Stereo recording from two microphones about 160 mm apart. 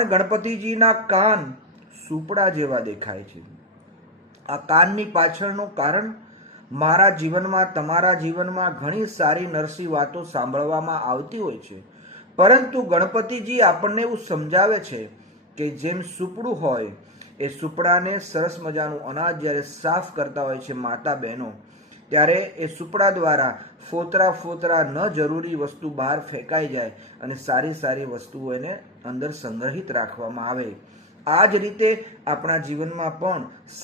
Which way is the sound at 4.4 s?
40° right (ahead or behind).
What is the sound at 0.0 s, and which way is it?
A man's voice, 45° right (ahead or behind).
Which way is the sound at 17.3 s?
40° right (ahead or behind).